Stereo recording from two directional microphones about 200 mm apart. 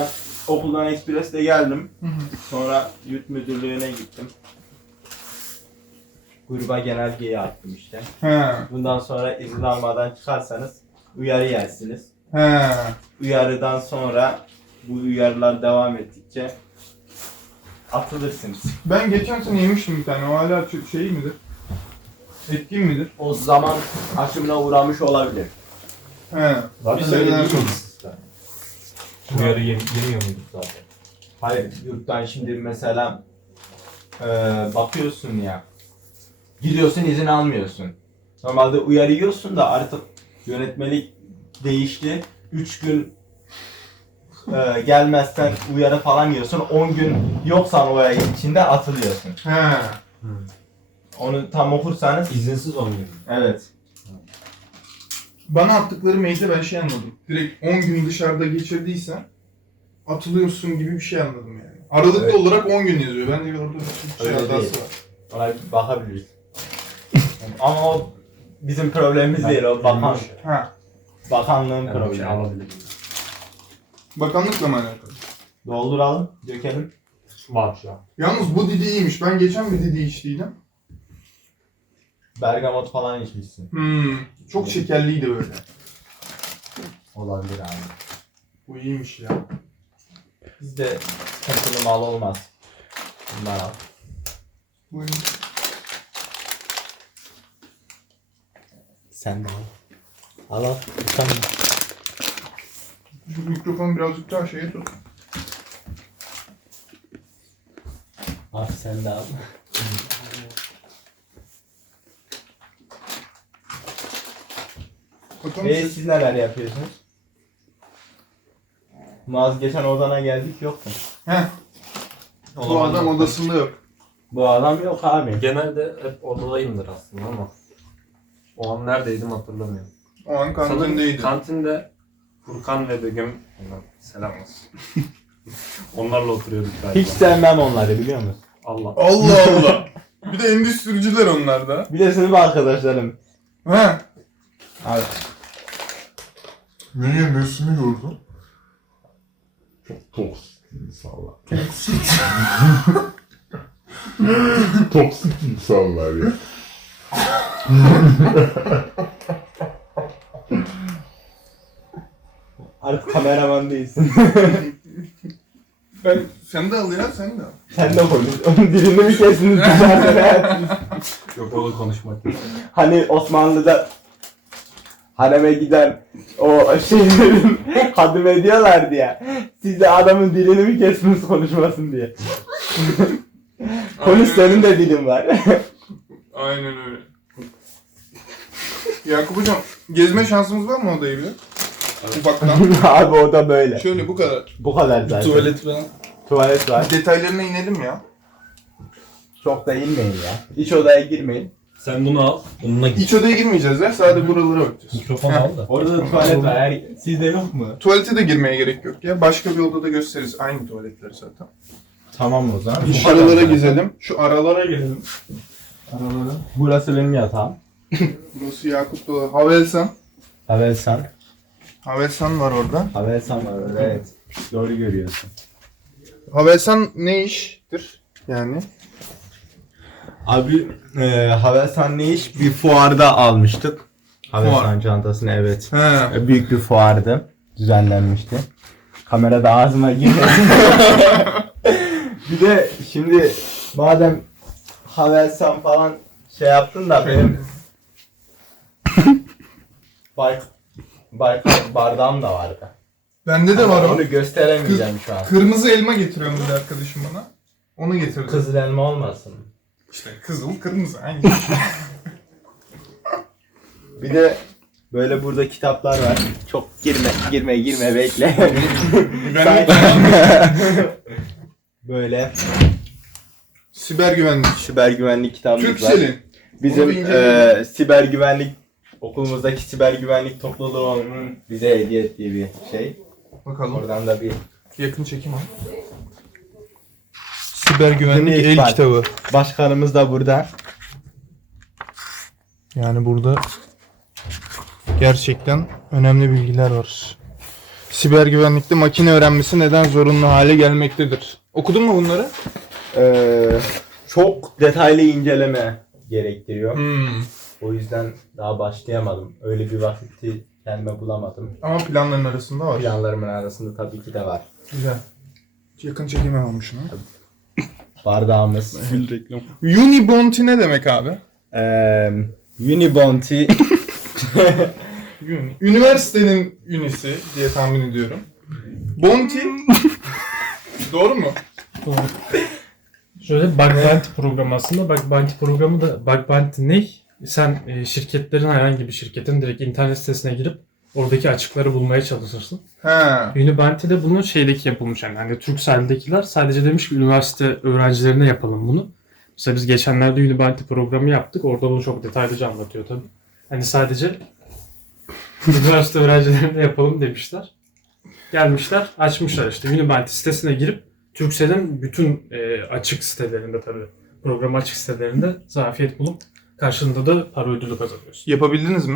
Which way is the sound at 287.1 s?
20° right (ahead or behind).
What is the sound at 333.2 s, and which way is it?
Speech, 45° left (ahead or behind).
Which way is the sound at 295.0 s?
35° right (ahead or behind).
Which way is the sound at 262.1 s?
20° right (ahead or behind).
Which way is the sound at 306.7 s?
30° right (ahead or behind).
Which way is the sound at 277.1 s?
Centre (ahead or behind).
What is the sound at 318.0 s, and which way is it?
Speech, 55° right (ahead or behind).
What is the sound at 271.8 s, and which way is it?
Speech, 30° left (ahead or behind).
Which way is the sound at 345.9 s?
50° left (ahead or behind).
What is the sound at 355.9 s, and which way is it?
Speech, 55° left (ahead or behind).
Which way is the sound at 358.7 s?
60° left (ahead or behind).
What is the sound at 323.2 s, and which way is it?
Speech, 5° right (ahead or behind).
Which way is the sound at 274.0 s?
25° right (ahead or behind).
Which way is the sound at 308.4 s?
10° left (ahead or behind).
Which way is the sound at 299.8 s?
30° right (ahead or behind).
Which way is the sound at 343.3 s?
60° left (ahead or behind).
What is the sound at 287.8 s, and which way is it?
Speech, 35° right (ahead or behind).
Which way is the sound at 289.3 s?
5° left (ahead or behind).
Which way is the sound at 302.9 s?
15° left (ahead or behind).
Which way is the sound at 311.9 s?
15° right (ahead or behind).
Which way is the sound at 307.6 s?
Centre (ahead or behind).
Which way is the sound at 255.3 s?
25° right (ahead or behind).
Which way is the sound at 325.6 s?
35° right (ahead or behind).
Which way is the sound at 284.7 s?
15° right (ahead or behind).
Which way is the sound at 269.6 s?
5° right (ahead or behind).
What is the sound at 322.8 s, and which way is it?
Speech, 25° right (ahead or behind).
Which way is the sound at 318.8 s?
Centre (ahead or behind).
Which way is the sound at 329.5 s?
10° right (ahead or behind).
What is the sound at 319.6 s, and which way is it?
Speech, 35° right (ahead or behind).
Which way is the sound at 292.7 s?
35° right (ahead or behind).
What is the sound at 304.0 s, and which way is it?
Speech, 20° left (ahead or behind).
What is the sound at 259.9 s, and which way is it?
Speech, 15° right (ahead or behind).